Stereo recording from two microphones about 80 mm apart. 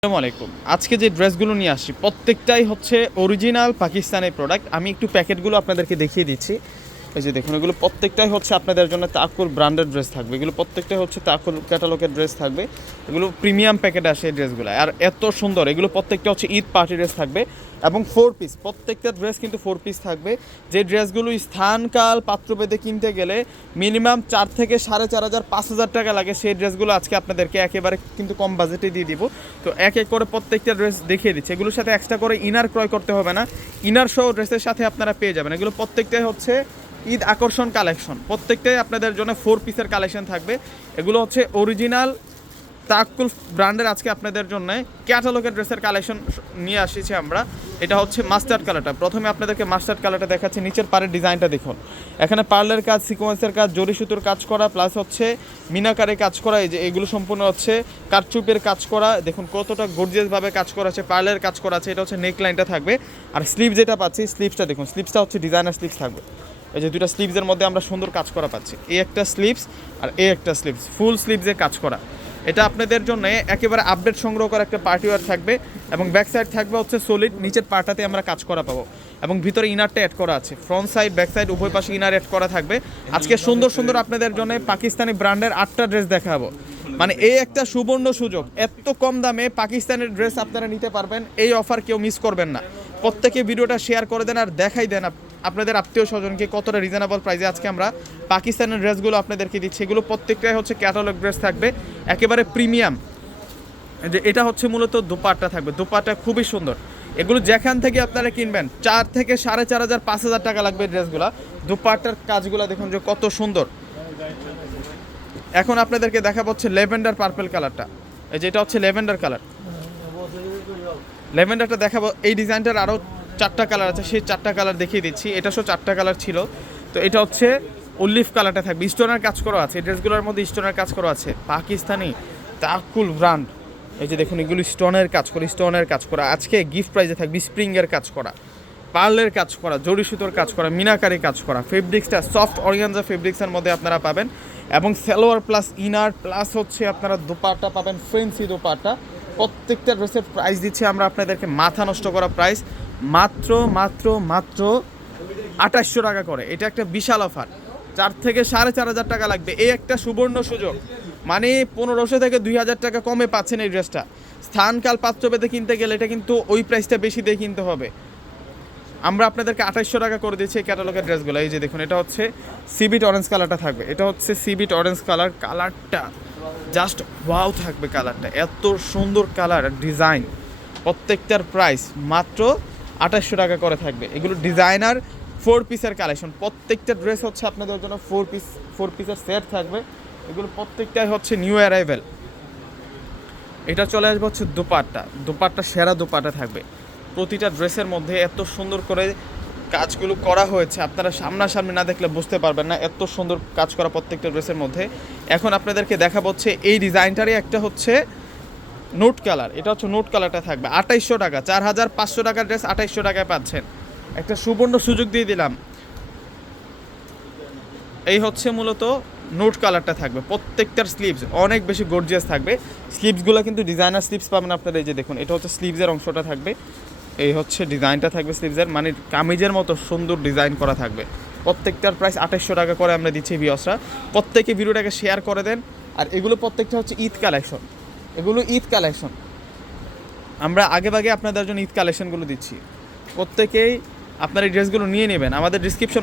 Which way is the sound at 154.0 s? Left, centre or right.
Right.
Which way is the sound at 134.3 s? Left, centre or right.
Centre.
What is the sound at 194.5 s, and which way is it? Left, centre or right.
Speech, centre.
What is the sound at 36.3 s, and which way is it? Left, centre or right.
Speech, right.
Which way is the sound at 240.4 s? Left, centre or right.
Centre.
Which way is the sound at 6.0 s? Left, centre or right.
Right.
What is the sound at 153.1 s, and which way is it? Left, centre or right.
Speech, right.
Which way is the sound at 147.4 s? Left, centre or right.
Right.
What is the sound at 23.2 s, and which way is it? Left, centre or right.
Speech, right.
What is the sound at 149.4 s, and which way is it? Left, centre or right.
Speech, right.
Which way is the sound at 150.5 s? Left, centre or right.
Right.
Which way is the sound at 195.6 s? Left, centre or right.
Right.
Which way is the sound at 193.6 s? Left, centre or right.
Right.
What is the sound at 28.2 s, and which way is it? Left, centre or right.
Speech, right.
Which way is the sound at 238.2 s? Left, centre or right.
Right.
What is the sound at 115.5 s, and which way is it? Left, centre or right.
Speech, centre.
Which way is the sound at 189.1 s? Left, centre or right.
Right.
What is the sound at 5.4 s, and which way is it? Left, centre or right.
Speech, right.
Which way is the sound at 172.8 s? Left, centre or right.
Right.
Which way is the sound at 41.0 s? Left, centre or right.
Right.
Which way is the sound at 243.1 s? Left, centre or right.
Right.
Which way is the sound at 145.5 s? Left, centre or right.
Centre.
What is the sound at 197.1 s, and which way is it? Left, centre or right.
Speech, centre.